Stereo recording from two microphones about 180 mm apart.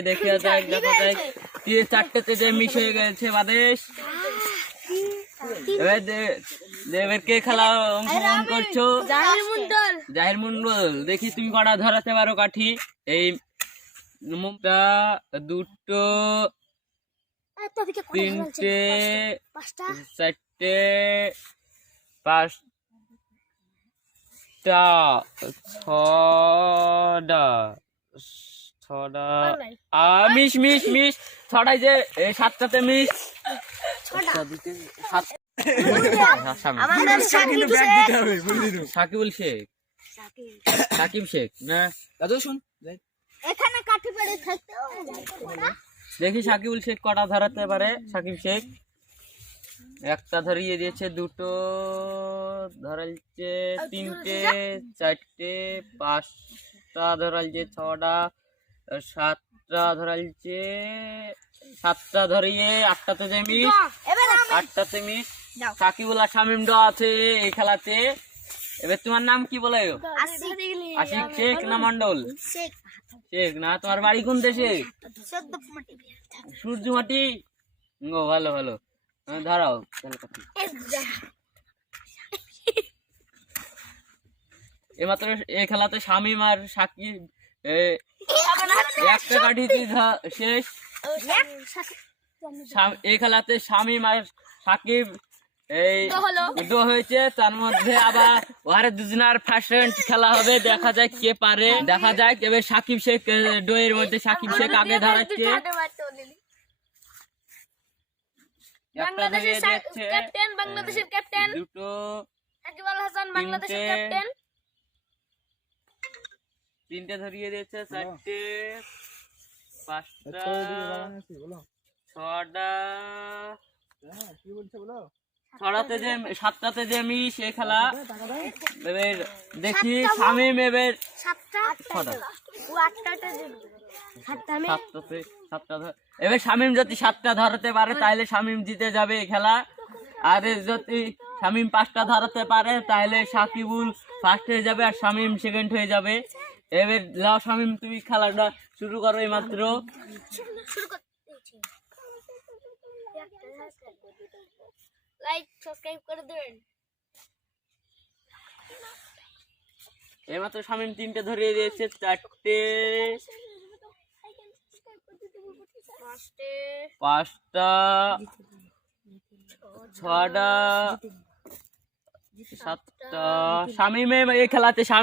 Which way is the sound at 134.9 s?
10° right (ahead or behind).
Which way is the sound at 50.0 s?
20° right (ahead or behind).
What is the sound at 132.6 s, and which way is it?
A woman's voice, 20° left (ahead or behind).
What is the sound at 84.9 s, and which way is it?
Speech, 25° right (ahead or behind).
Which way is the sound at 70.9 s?
25° right (ahead or behind).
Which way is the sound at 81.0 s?
60° right (ahead or behind).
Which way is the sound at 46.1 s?
20° right (ahead or behind).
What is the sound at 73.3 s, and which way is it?
Speech, 25° right (ahead or behind).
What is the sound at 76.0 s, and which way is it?
Speech, 40° right (ahead or behind).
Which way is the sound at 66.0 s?
25° right (ahead or behind).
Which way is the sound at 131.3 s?
10° left (ahead or behind).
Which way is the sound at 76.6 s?
25° right (ahead or behind).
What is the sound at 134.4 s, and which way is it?
Speech, 25° right (ahead or behind).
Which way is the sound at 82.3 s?
5° right (ahead or behind).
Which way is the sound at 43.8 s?
15° right (ahead or behind).